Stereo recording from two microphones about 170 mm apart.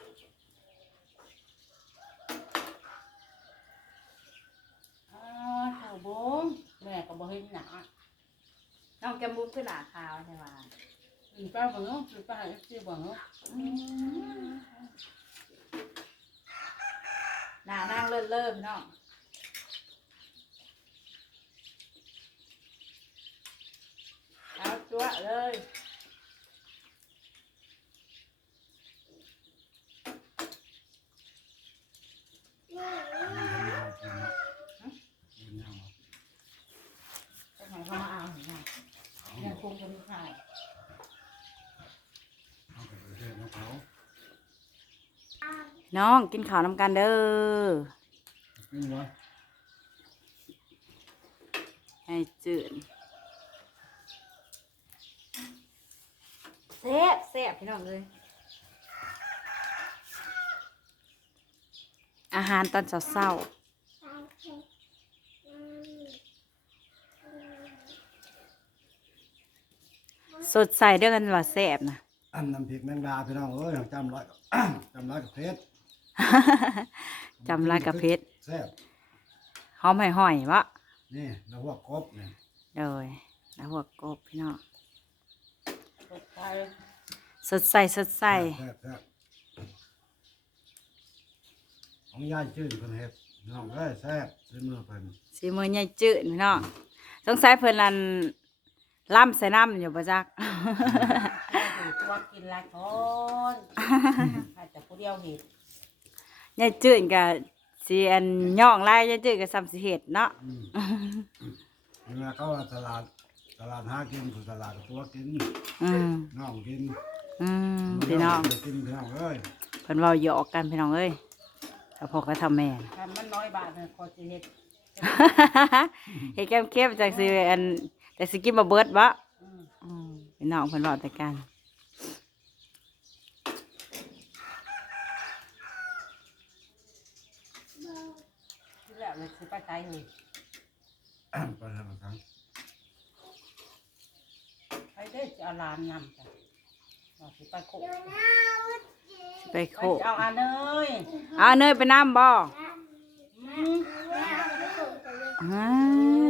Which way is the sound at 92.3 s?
5° left (ahead or behind).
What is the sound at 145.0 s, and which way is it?
Speech, 20° left (ahead or behind).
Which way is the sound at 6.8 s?
20° left (ahead or behind).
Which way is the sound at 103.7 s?
5° right (ahead or behind).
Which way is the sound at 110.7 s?
5° left (ahead or behind).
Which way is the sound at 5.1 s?
15° left (ahead or behind).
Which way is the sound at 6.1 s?
30° left (ahead or behind).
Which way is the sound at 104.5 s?
15° left (ahead or behind).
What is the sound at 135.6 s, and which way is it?
Chicken, 90° right.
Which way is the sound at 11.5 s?
20° left (ahead or behind).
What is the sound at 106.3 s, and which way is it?
A woman's voice, 10° left (ahead or behind).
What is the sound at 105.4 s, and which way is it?
Bathtub, 5° right (ahead or behind).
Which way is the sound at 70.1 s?
10° left (ahead or behind).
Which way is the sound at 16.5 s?
75° right (ahead or behind).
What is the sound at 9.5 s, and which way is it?
Speech, centre (ahead or behind).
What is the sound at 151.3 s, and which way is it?
Speech, 5° left (ahead or behind).